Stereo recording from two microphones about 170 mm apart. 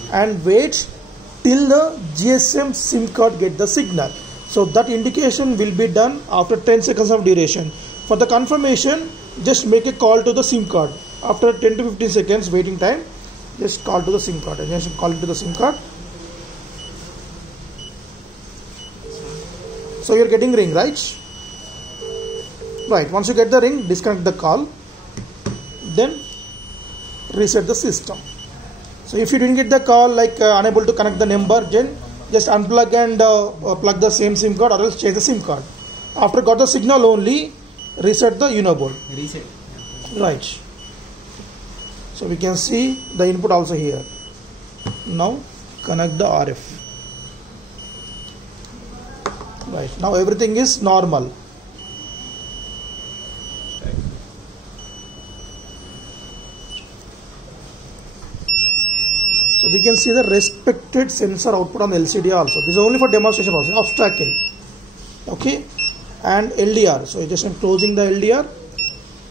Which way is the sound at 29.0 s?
20° right (ahead or behind).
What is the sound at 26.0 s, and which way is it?
Speech, 25° right (ahead or behind).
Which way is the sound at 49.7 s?
20° right (ahead or behind).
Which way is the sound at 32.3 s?
35° right (ahead or behind).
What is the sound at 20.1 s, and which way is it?
Speech, 20° right (ahead or behind).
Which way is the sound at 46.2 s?
40° right (ahead or behind).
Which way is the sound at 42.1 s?
30° right (ahead or behind).